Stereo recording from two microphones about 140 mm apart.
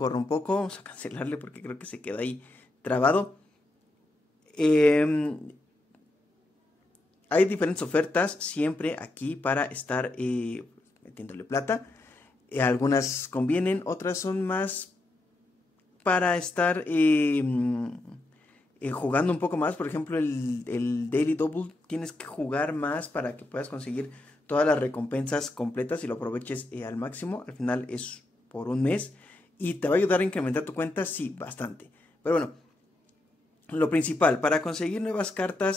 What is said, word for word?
corre un poco. Vamos a cancelarle porque creo que se queda ahí trabado. Eh, hay diferentes ofertas siempre aquí para estar eh, metiéndole plata. Eh, algunas convienen, otras son más para estar eh, eh, jugando un poco más. Por ejemplo, el, el Daily Double tienes que jugar más para que puedas conseguir todas las recompensas completas y lo aproveches eh, al máximo. Al final es por un mes y te va a ayudar a incrementar tu cuenta, sí, bastante. Pero bueno, lo principal, para conseguir nuevas cartas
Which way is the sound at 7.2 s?
10° left (ahead or behind).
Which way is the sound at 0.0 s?
25° left (ahead or behind).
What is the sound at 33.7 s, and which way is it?
A man's voice, 10° left (ahead or behind).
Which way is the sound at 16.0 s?
10° left (ahead or behind).